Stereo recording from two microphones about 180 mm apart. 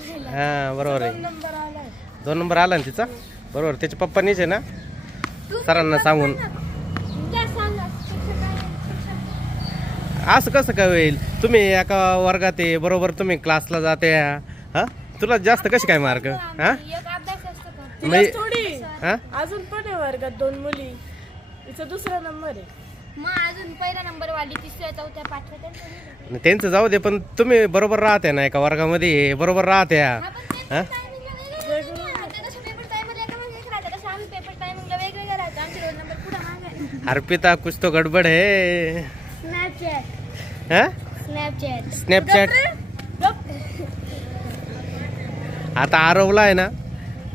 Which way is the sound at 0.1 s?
10° right (ahead or behind).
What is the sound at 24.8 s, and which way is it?
A man's voice, 5° right (ahead or behind).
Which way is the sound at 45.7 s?
5° right (ahead or behind).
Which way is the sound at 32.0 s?
55° right (ahead or behind).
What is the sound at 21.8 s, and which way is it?
Speech, 30° right (ahead or behind).